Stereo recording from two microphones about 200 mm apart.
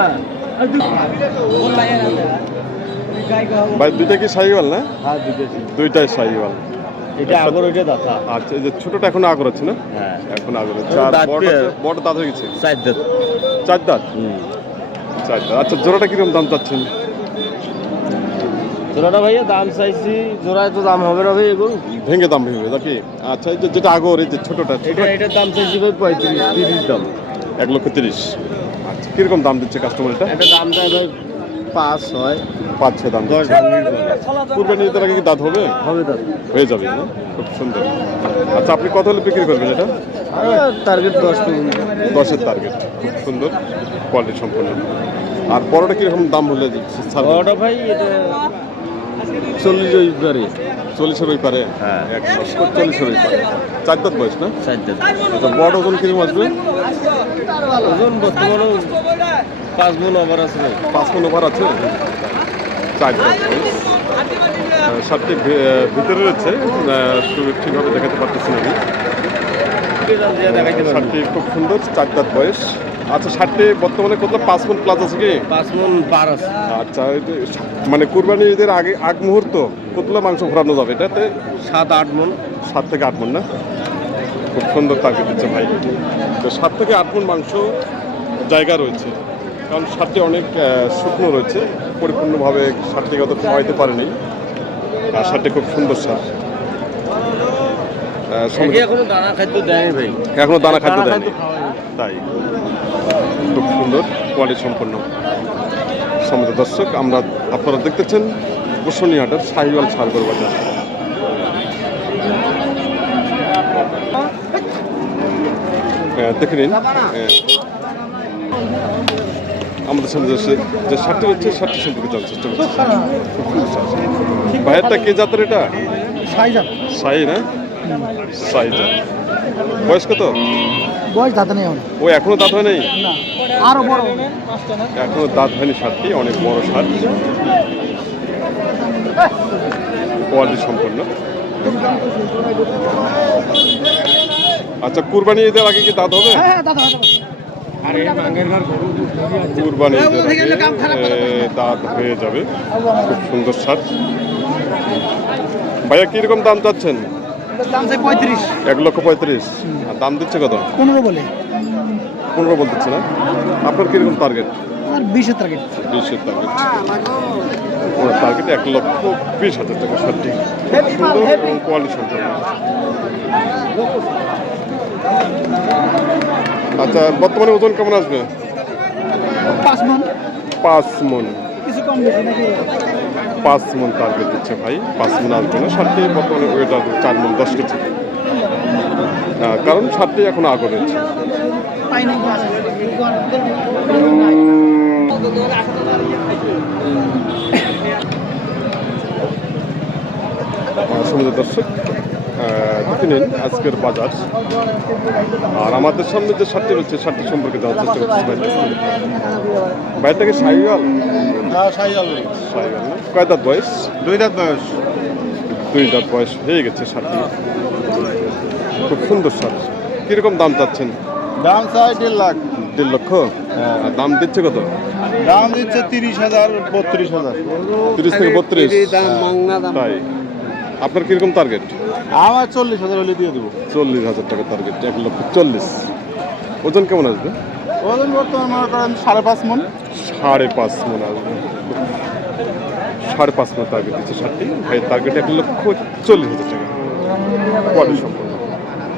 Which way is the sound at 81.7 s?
60° right (ahead or behind).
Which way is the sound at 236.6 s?
15° right (ahead or behind).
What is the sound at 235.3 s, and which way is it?
Speech, 15° right (ahead or behind).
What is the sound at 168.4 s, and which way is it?
Speech, 5° left (ahead or behind).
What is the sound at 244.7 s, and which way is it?
Speech, 5° left (ahead or behind).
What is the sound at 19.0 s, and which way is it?
Speech, 35° left (ahead or behind).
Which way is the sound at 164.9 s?
60° left (ahead or behind).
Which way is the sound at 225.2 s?
45° left (ahead or behind).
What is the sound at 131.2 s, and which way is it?
Speech, 15° right (ahead or behind).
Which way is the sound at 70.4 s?
60° right (ahead or behind).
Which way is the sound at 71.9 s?
15° left (ahead or behind).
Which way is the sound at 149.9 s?
55° left (ahead or behind).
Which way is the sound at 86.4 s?
30° left (ahead or behind).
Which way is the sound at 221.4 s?
30° left (ahead or behind).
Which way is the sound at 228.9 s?
45° left (ahead or behind).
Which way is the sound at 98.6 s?
55° right (ahead or behind).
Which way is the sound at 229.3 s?
25° left (ahead or behind).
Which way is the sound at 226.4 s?
50° left (ahead or behind).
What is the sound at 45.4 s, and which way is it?
A man's voice, 15° left (ahead or behind).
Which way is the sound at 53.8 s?
15° left (ahead or behind).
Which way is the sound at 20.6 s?
20° left (ahead or behind).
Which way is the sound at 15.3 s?
10° left (ahead or behind).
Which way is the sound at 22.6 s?
20° left (ahead or behind).